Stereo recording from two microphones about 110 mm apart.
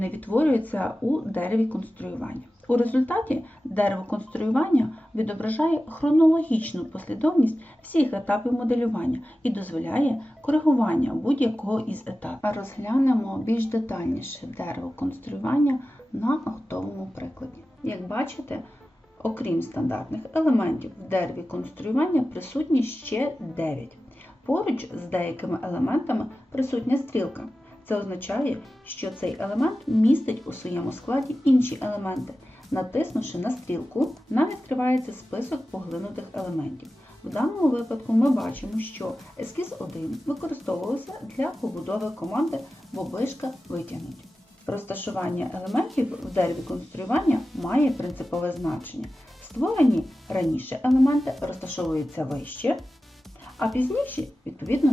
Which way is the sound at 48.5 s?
Centre (ahead or behind).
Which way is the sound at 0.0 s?
15° left (ahead or behind).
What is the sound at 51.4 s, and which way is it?
Speech, 20° left (ahead or behind).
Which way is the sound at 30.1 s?
15° left (ahead or behind).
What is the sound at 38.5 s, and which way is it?
Speech, 15° left (ahead or behind).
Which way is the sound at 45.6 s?
Centre (ahead or behind).